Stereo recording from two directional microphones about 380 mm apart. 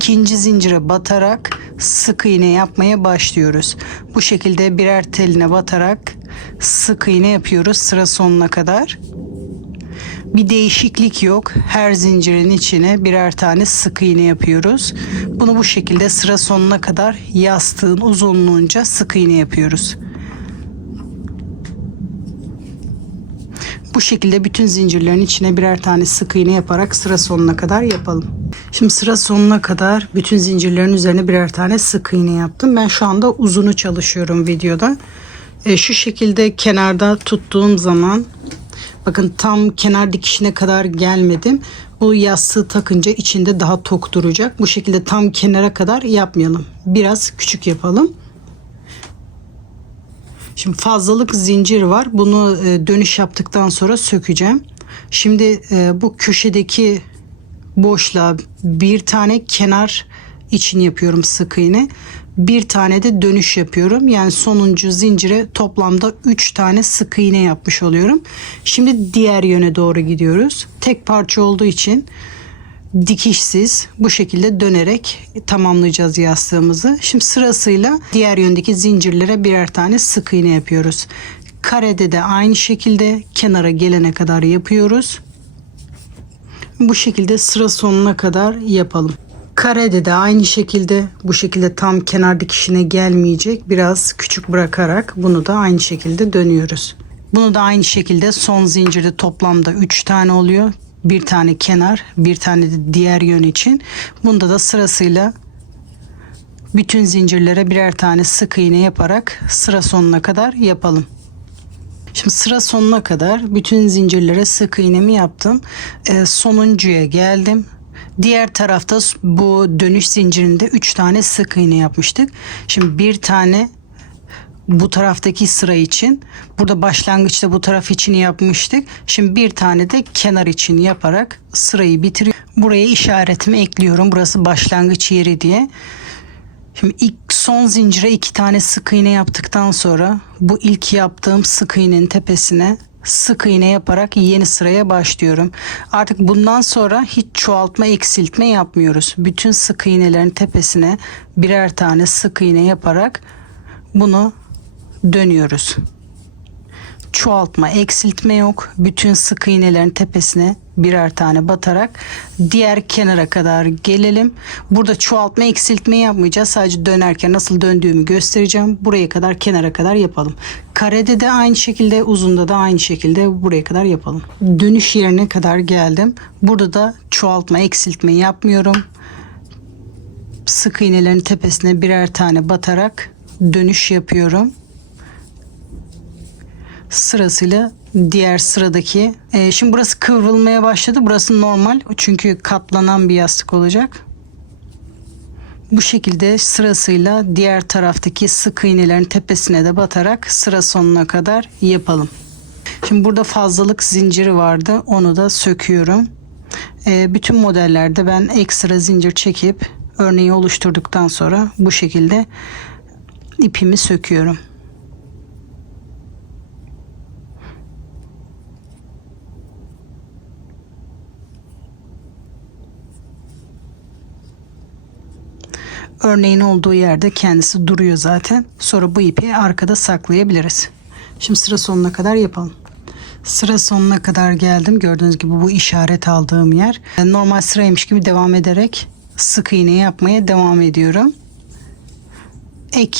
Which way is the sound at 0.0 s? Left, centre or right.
Right.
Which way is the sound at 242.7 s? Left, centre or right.
Right.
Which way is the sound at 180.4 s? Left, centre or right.
Right.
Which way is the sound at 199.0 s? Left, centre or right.
Right.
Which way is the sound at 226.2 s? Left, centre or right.
Right.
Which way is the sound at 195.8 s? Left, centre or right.
Right.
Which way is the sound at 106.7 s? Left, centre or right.
Right.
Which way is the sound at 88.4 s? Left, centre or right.
Centre.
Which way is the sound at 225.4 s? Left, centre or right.
Right.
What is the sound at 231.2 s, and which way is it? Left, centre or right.
Speech, centre.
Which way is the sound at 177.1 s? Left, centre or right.
Right.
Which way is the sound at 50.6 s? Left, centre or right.
Centre.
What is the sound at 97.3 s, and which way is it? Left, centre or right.
Speech, right.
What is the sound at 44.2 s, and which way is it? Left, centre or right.
Speech, centre.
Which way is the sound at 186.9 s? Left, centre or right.
Right.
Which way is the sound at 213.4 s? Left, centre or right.
Right.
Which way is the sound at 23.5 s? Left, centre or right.
Right.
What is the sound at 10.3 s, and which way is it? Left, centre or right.
Speech, right.